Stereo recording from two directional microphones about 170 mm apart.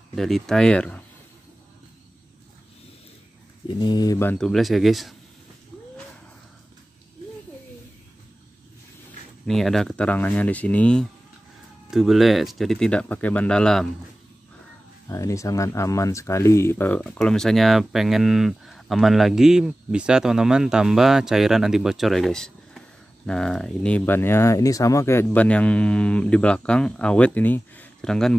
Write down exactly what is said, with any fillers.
dari tire. Ini ban tubeless ya guys. Ini ada keterangannya di sini, tubeless, jadi tidak pakai ban dalam. Nah, ini sangat aman sekali. Kalau misalnya pengen aman lagi, bisa teman-teman tambah cairan anti bocor ya guys. Nah, ini bannya, ini sama kayak ban yang di belakang, awet ini. Sedangkan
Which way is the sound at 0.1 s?
Centre (ahead or behind).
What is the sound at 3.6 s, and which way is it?
Speech, 25° left (ahead or behind).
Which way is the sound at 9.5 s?
Centre (ahead or behind).